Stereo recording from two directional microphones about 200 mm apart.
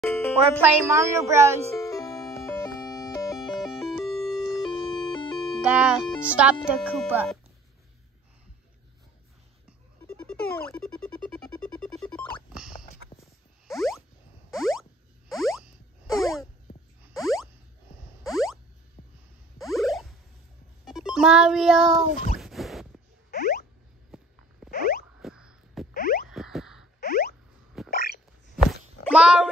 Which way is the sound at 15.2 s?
Centre (ahead or behind).